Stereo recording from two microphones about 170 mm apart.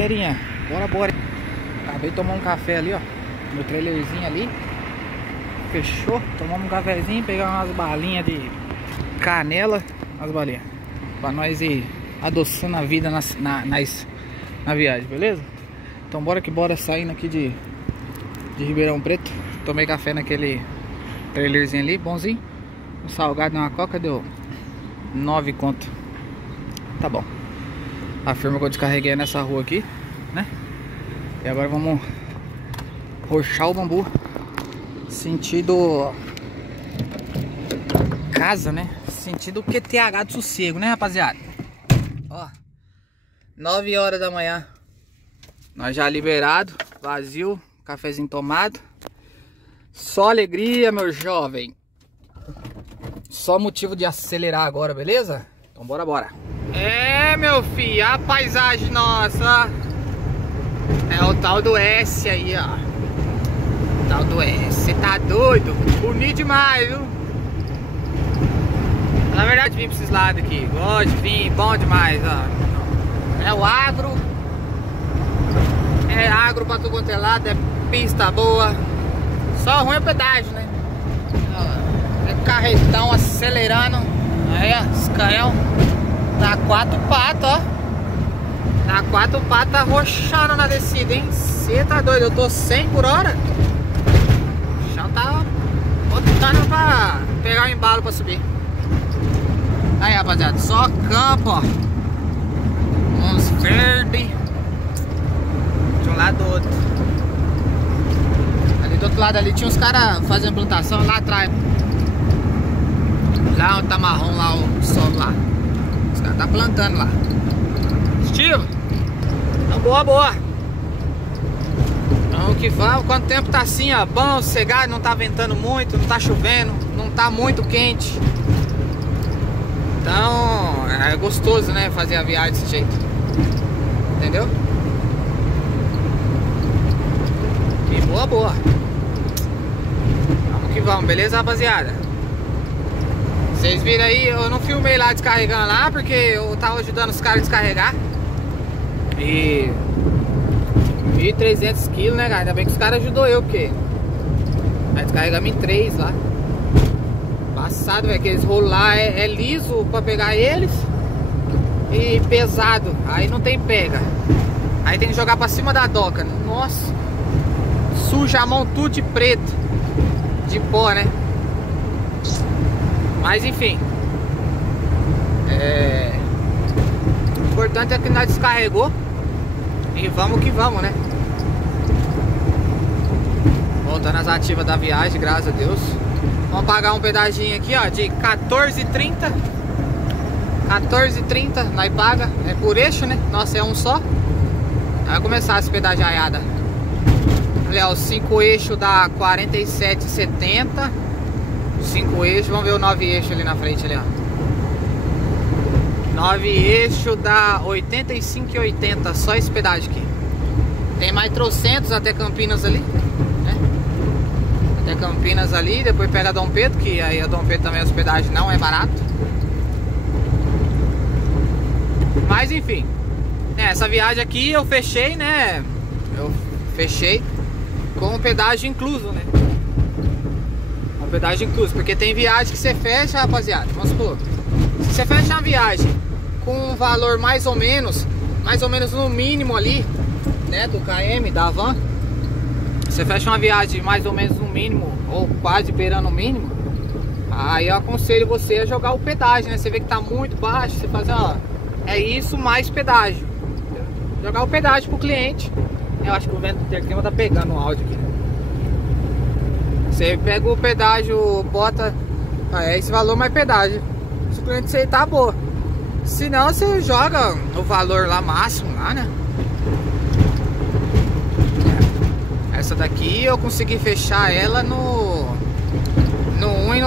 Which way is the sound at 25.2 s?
30° left (ahead or behind).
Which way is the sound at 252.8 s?
10° left (ahead or behind).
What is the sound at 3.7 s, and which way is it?
Speech, 40° left (ahead or behind).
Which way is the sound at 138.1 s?
25° left (ahead or behind).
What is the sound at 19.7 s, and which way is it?
Speech, 25° left (ahead or behind).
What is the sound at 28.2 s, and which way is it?
Speech, 25° left (ahead or behind).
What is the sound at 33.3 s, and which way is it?
Speech, 25° left (ahead or behind).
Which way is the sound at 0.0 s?
35° left (ahead or behind).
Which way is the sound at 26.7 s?
40° left (ahead or behind).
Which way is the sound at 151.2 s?
10° left (ahead or behind).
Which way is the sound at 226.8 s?
15° left (ahead or behind).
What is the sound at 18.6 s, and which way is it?
Speech, 50° left (ahead or behind).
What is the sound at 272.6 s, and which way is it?
Speech, 20° left (ahead or behind).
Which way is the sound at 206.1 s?
15° left (ahead or behind).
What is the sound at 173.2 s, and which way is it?
Speech, 10° left (ahead or behind).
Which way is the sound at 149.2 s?
5° left (ahead or behind).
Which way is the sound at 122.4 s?
30° left (ahead or behind).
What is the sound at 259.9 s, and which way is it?
Speech, centre (ahead or behind).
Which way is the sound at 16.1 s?
35° left (ahead or behind).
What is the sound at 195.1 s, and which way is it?
Speech, 20° left (ahead or behind).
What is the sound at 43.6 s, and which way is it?
Speech, 10° left (ahead or behind).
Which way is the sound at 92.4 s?
5° left (ahead or behind).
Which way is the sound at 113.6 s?
25° left (ahead or behind).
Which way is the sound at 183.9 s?
25° left (ahead or behind).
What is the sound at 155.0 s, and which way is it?
Speech, 10° left (ahead or behind).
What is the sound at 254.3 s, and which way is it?
Speech, 10° left (ahead or behind).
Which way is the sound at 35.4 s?
Centre (ahead or behind).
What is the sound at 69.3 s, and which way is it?
Speech, 5° left (ahead or behind).